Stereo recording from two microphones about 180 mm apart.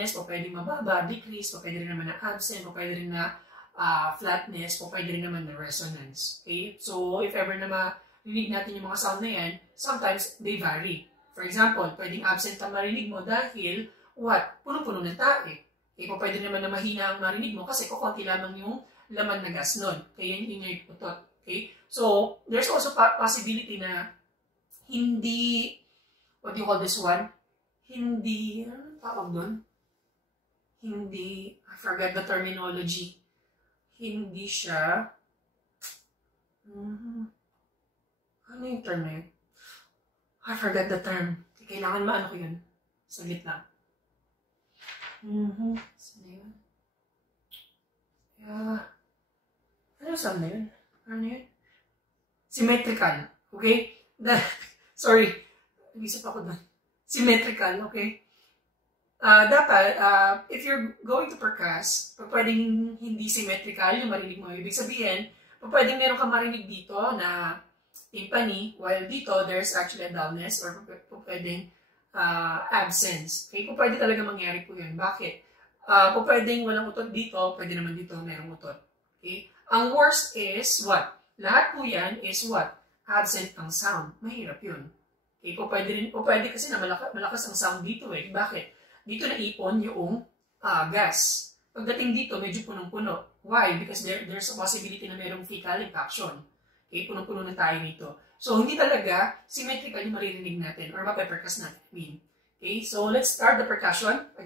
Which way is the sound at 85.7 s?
20° right (ahead or behind).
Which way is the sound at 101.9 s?
20° right (ahead or behind).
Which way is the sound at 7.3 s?
20° right (ahead or behind).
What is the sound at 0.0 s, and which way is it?
Speech, 15° right (ahead or behind).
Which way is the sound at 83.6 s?
15° right (ahead or behind).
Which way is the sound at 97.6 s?
15° right (ahead or behind).